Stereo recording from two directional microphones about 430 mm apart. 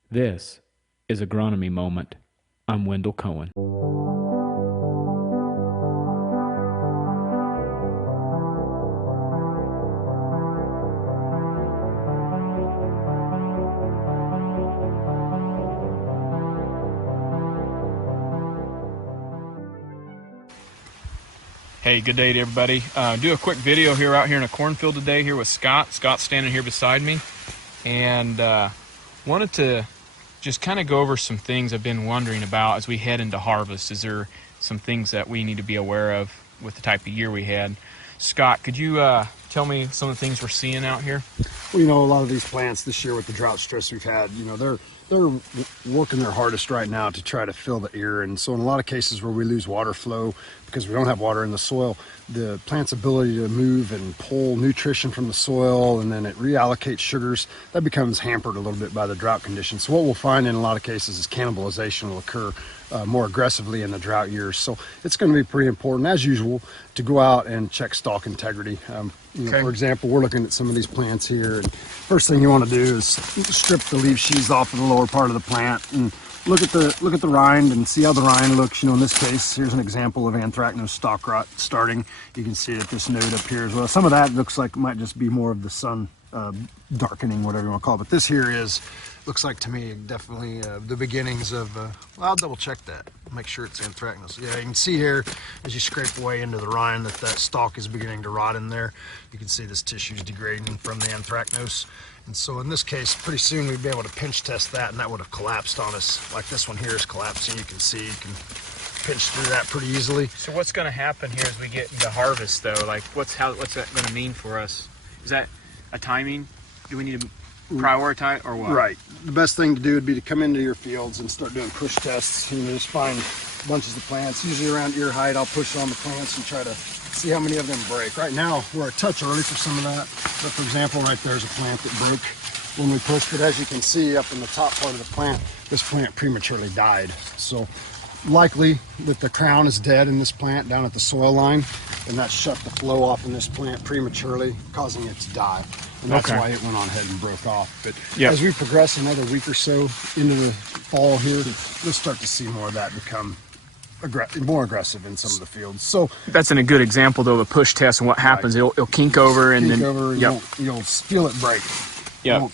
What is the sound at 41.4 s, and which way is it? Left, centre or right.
Speech, centre.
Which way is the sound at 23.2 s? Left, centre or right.
Centre.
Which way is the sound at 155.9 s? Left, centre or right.
Centre.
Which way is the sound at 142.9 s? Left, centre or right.
Centre.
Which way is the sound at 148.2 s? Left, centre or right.
Centre.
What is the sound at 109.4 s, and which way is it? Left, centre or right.
Speech, centre.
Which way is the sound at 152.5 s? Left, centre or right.
Centre.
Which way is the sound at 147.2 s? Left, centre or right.
Centre.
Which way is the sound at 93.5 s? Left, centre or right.
Centre.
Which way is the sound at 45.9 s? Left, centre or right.
Centre.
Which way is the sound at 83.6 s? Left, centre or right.
Centre.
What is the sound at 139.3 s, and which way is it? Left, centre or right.
Speech, right.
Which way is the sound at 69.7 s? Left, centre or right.
Centre.